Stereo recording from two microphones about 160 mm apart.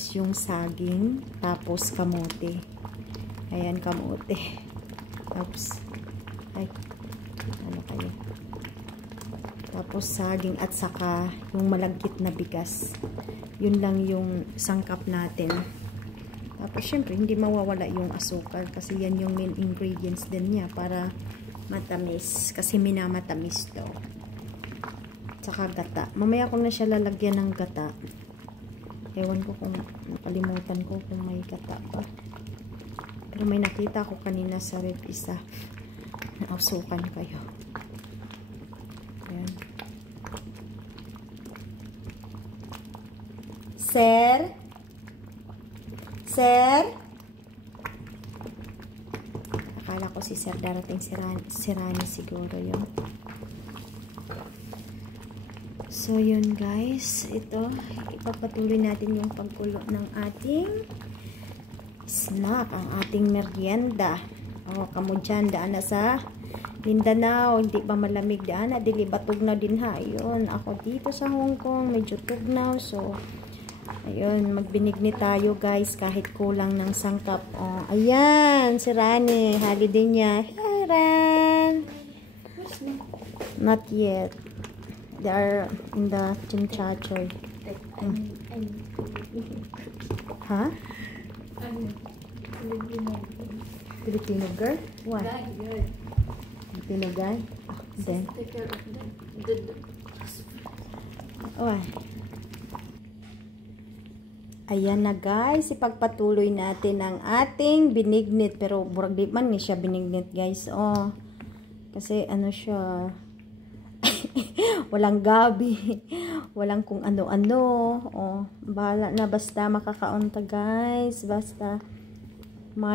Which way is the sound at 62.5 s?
40° left (ahead or behind).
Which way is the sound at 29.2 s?
40° left (ahead or behind).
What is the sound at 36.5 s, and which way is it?
A woman's voice, 40° left (ahead or behind).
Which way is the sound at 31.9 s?
50° left (ahead or behind).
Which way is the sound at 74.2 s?
35° left (ahead or behind).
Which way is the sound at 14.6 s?
75° left (ahead or behind).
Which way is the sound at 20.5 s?
55° left (ahead or behind).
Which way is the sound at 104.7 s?
30° left (ahead or behind).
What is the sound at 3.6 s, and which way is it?
A woman's voice, 40° left (ahead or behind).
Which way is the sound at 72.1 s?
35° left (ahead or behind).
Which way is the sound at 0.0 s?
40° left (ahead or behind).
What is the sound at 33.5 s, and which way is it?
A woman's voice, 45° left (ahead or behind).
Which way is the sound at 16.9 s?
55° left (ahead or behind).